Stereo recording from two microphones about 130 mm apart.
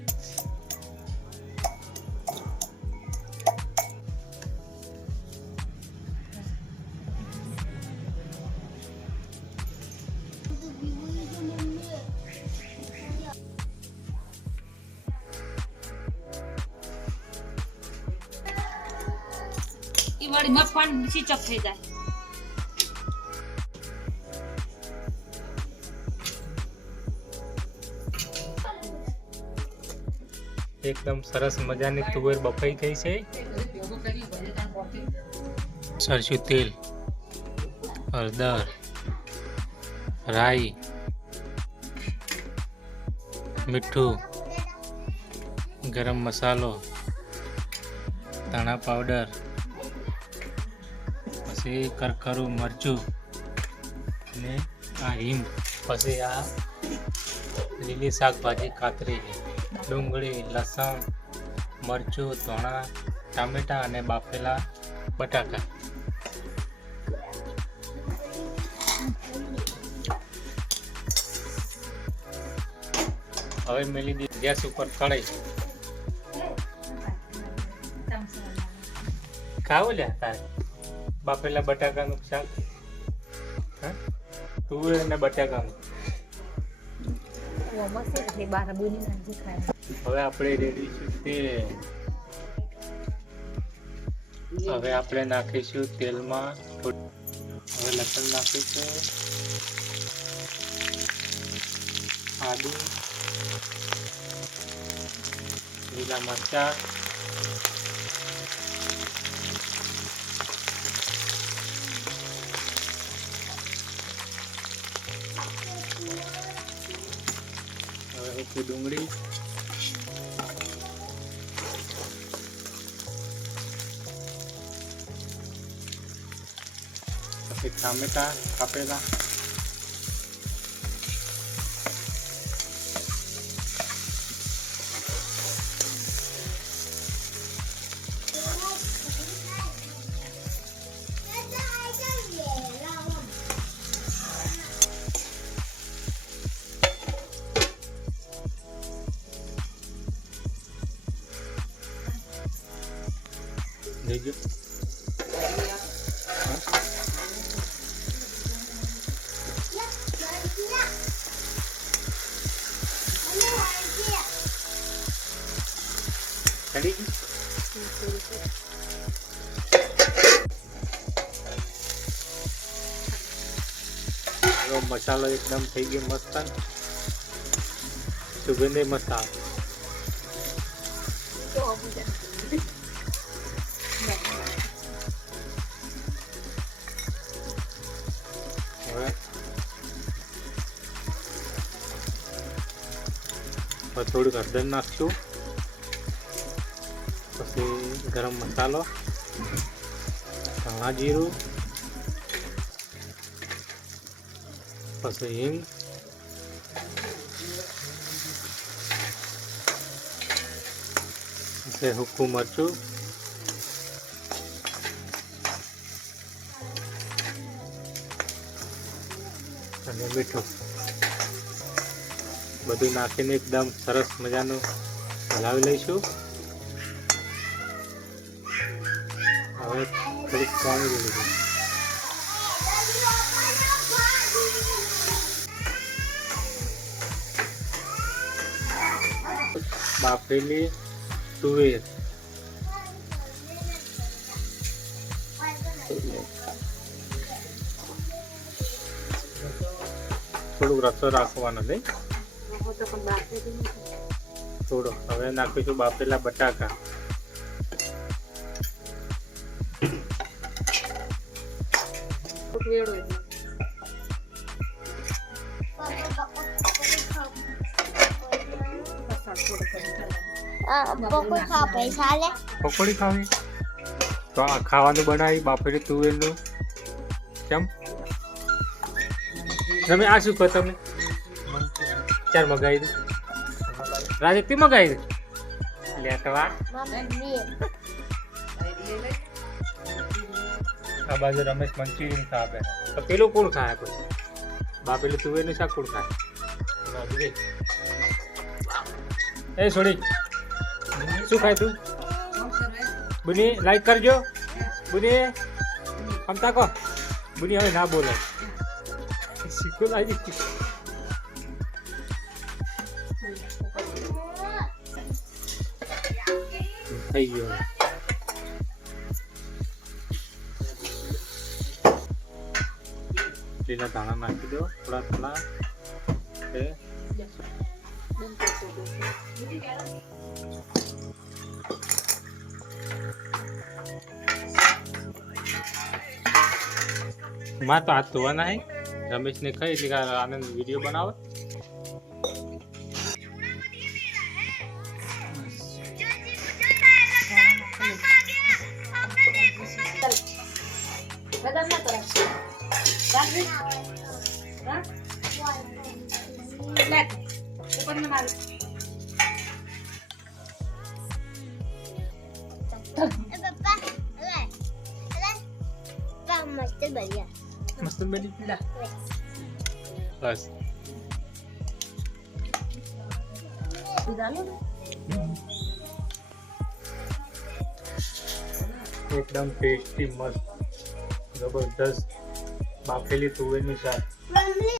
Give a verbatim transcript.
વાળી મફાન switch off થઈ જાય. એકદમ સરસ મજાની તુવેર બફાઈ ગઈ છે. સરસું તેલ, હળદર, રાઈ, મીઠું, ગરમ મસાલો, ધાણા પાવડર, પછી કરકરું મરચું અને આ હિંગ, પછી આ લીલી શાકભાજી કાતરી, ડુંગળી, લસણ, મરચું, ધાણા, ટામેટા અને બાફેલા બટાકા. હવે મેલી દીધી ગેસ ઉપર કઢાઈ. ખાવું લ્યા તારે બાફેલા બટાકાનું શાક? હા, તુવેર અને બટાકાનું. હવે આપણે રેડી છું તેલ. હવે આપણે નાખીશું તેલમાં હવે લસણ નાખીશું, આદુ, લીલા મરચા, હવે ડુંગળી, પછી ટામેટા કાપેલા, દેજો ચડી ગઈ. મસાલો એકદમ થઈ ગયો મસ્ત, સુગંધે મસ્ત આવે. હવે થોડુંક હળદર નાખશું, પછી ગરમ મસાલો, ધાણા જીરું, Pasayin. Saya hukum marcu. અને મીઠું બધું નાખીને એકદમ સરસ મજાનું હલાવી લઈશું. હવે થોડુંક પાણી લઈશું. બાફેલી તુવેર થોડુંક રસો રાખવાનો નહીં થોડો. હવે નાખીશું બાફેલા બટાકા. પકોડી ખાવી તો આ ખાવાનું બનાવી બાફેલી તુવેરનું. કેમ તમે આ શું કહો? તમે ચાર મગાવી દે રાજેતી મગાવી દે લેટવા. આ બાજુ રમેશ મંચુરિયન ખાવે તો પેલું કોણ ખાય? કોઈ બાફેલી તુવેરનું શાક કોણ ખાય? એ છોડી શું ખાય તું? બુની લાઈક કરજો. બુની સમતા કહો. બુની હવે ના બોલે શીખો લાવી. થઈ ગયો. લીલા ધાણા નાખી દો થોડા થોડા. માં તો હાથ ધોવાના હે. રમેશ ને ખાઈ એટલે આનંદ વિડીયો બનાવે. મસ્ત બની મસ્ત બની પીલા બસ એકદમ ટેસ્ટી મસ્ત જબરદસ્ત બાફેલી તુવેરનું શાક.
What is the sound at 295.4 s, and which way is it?
Speech, 5° left (ahead or behind).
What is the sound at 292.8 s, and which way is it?
Music, centre (ahead or behind).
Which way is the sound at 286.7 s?
Centre (ahead or behind).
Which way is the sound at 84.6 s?
10° right (ahead or behind).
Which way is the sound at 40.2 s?
Centre (ahead or behind).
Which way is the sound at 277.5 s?
30° left (ahead or behind).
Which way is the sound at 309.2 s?
25° left (ahead or behind).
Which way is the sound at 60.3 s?
5° left (ahead or behind).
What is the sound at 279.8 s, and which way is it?
Speech, 10° left (ahead or behind).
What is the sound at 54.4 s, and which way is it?
Speech, centre (ahead or behind).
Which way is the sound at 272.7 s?
15° left (ahead or behind).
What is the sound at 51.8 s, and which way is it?
Speech, centre (ahead or behind).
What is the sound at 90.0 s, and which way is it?
Speech, 10° right (ahead or behind).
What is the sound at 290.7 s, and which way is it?
Music, 55° left (ahead or behind).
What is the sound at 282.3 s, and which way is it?
Speech, 5° left (ahead or behind).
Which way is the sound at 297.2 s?
30° left (ahead or behind).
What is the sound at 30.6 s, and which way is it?
Speech, centre (ahead or behind).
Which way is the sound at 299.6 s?
Centre (ahead or behind).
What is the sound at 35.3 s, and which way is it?
Music, 5° right (ahead or behind).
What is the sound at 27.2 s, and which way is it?
Music, centre (ahead or behind).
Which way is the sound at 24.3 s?
5° right (ahead or behind).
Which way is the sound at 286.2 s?
15° left (ahead or behind).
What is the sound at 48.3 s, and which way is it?
Speech, centre (ahead or behind).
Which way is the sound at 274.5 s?
20° left (ahead or behind).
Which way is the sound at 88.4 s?
5° right (ahead or behind).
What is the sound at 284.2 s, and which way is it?
Speech, 10° left (ahead or behind).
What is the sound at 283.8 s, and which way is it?
Music, centre (ahead or behind).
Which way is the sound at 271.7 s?
Centre (ahead or behind).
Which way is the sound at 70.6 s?
Centre (ahead or behind).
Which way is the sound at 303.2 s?
15° left (ahead or behind).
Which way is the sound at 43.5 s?
Centre (ahead or behind).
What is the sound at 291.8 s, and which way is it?
Speech, centre (ahead or behind).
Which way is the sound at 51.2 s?
Centre (ahead or behind).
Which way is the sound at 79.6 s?
Centre (ahead or behind).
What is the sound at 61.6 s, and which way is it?
Speech, centre (ahead or behind).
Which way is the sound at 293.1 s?
10° left (ahead or behind).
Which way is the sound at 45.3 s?
5° right (ahead or behind).